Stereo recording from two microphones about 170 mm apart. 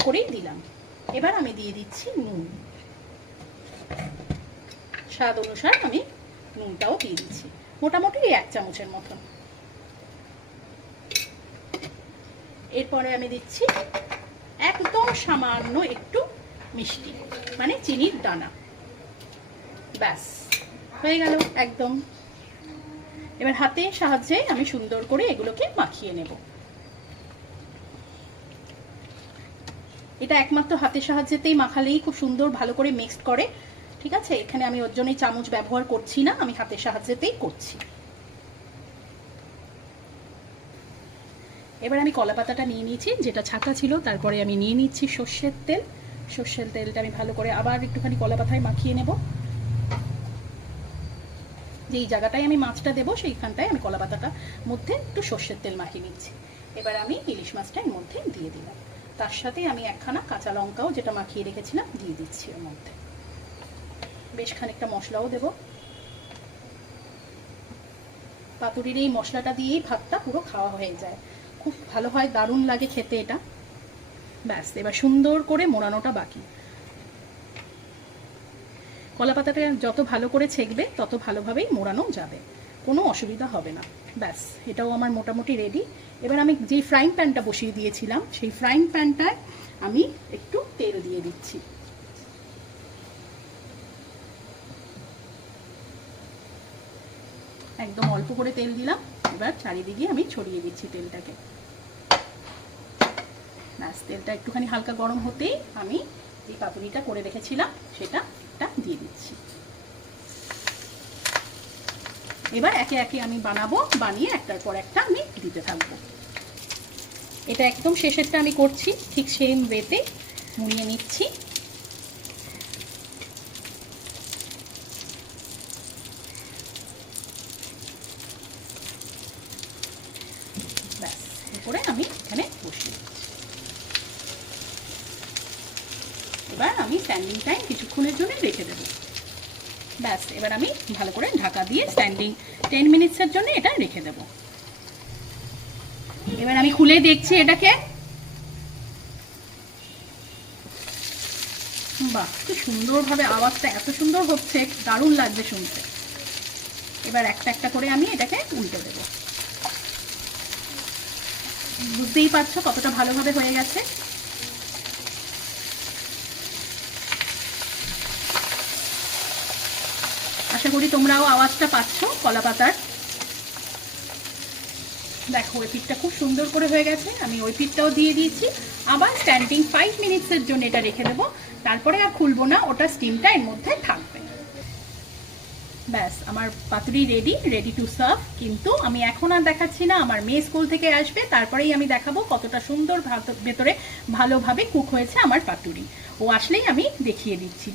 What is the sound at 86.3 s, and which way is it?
A woman's voice, 90° right.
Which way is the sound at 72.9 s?
90° right.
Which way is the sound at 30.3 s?
90° right.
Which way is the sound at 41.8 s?
90° right.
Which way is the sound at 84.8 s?
90° right.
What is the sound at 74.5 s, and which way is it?
A woman's voice, 90° right.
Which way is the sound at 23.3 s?
90° right.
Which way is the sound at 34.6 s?
90° right.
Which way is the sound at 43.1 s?
80° right.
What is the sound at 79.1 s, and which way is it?
A woman's voice, 90° right.